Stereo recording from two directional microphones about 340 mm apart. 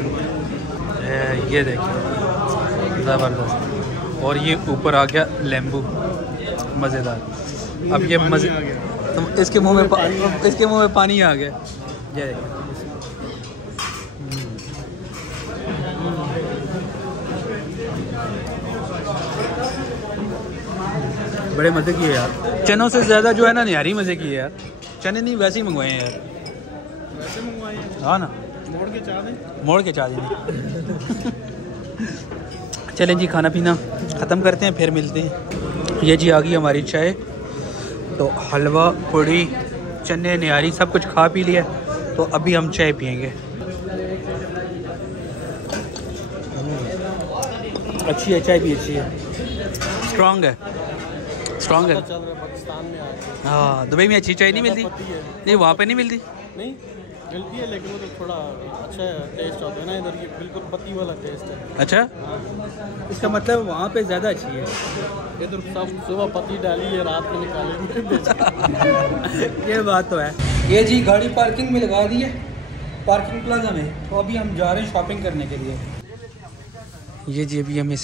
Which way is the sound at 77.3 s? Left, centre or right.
Centre.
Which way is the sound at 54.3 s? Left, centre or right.
Left.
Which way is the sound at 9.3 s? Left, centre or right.
Centre.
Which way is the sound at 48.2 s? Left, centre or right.
Centre.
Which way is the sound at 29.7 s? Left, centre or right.
Centre.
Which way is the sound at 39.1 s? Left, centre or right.
Centre.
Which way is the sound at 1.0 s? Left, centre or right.
Centre.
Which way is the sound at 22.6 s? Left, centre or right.
Centre.